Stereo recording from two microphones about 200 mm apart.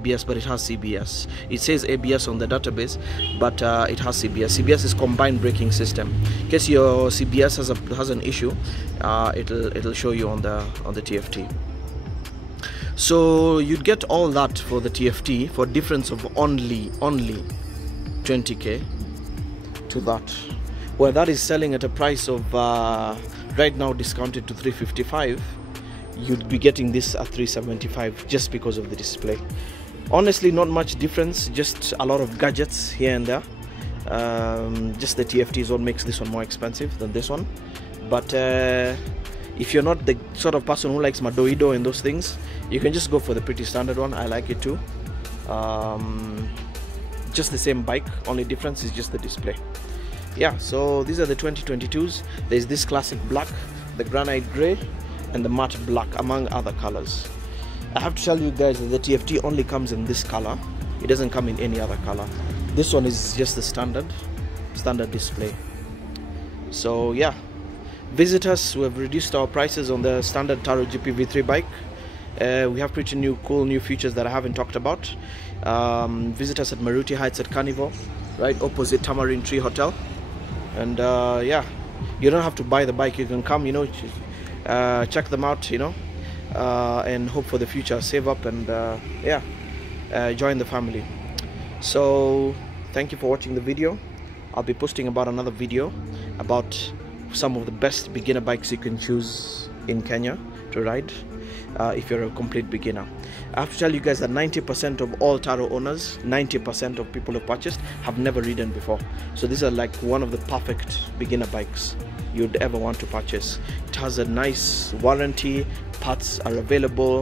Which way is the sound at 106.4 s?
10° left (ahead or behind).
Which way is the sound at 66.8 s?
5° left (ahead or behind).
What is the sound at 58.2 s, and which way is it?
Speech, 25° left (ahead or behind).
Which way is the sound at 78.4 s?
25° left (ahead or behind).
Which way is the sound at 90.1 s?
Centre (ahead or behind).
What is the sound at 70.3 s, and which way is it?
Speech, centre (ahead or behind).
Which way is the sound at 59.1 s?
10° left (ahead or behind).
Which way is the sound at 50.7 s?
20° left (ahead or behind).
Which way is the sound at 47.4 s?
10° left (ahead or behind).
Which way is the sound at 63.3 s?
5° left (ahead or behind).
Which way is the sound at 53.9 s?
10° left (ahead or behind).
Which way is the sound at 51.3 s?
5° left (ahead or behind).